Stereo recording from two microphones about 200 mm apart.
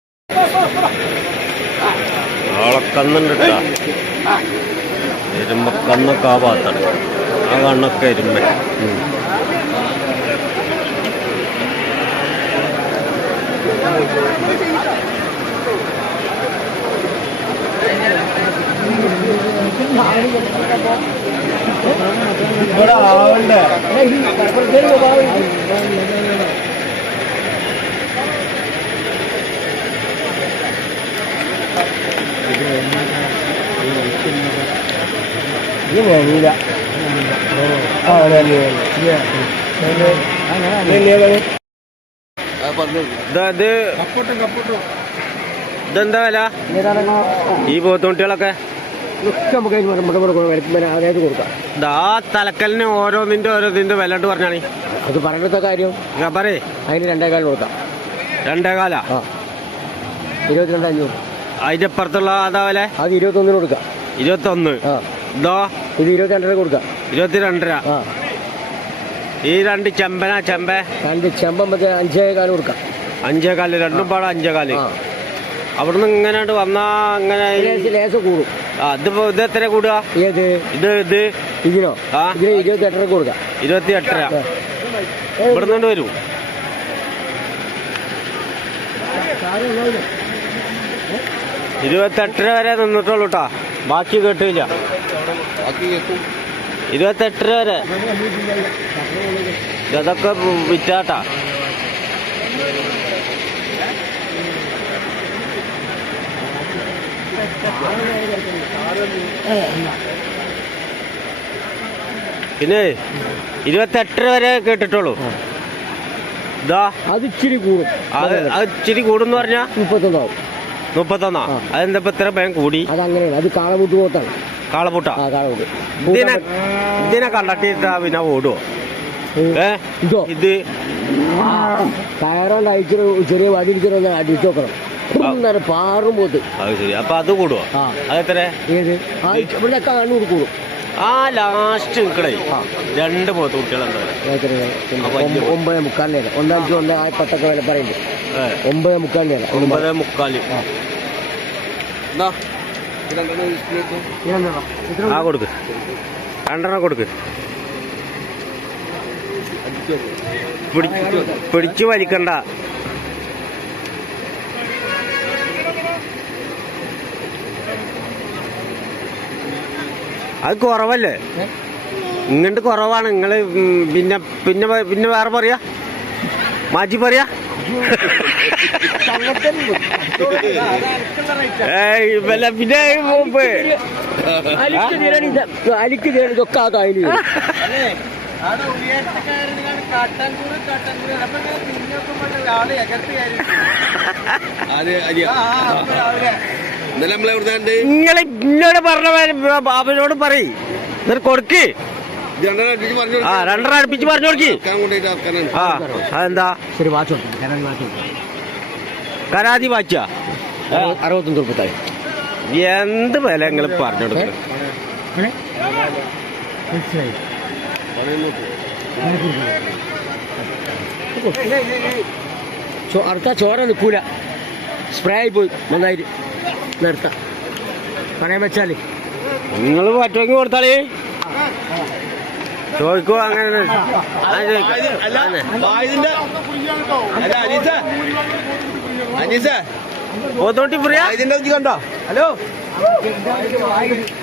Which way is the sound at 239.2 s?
65° right (ahead or behind).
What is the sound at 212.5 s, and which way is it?
Speech, 5° right (ahead or behind).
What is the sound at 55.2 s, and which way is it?
Speech, 25° left (ahead or behind).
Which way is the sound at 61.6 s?
5° right (ahead or behind).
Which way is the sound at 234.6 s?
80° right.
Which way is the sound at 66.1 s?
25° left (ahead or behind).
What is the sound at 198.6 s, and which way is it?
Speech, centre (ahead or behind).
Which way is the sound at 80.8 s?
10° right (ahead or behind).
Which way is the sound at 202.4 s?
70° right (ahead or behind).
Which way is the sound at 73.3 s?
5° right (ahead or behind).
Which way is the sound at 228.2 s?
60° right (ahead or behind).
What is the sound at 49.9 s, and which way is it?
Speech, 35° left (ahead or behind).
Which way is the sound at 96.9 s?
Centre (ahead or behind).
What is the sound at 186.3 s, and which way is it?
Speech, 25° left (ahead or behind).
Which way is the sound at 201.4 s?
5° right (ahead or behind).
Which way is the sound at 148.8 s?
35° left (ahead or behind).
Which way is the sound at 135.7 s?
30° left (ahead or behind).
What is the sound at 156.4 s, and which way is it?
Speech, 10° right (ahead or behind).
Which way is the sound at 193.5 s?
10° right (ahead or behind).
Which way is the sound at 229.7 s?
15° right (ahead or behind).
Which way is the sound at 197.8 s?
15° right (ahead or behind).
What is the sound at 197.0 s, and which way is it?
A man's voice, 70° right (ahead or behind).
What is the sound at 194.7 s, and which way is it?
A man's voice, 70° right (ahead or behind).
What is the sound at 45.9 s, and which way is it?
Speech, 5° right (ahead or behind).